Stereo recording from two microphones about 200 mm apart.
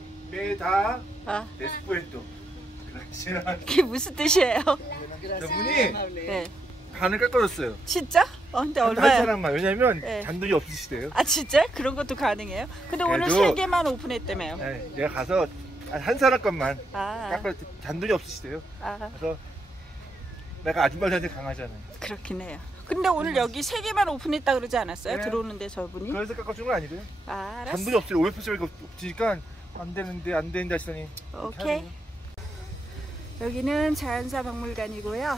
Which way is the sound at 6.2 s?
5° left (ahead or behind).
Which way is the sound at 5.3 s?
50° left (ahead or behind).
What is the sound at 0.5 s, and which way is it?
Speech, 5° left (ahead or behind).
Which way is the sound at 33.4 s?
Centre (ahead or behind).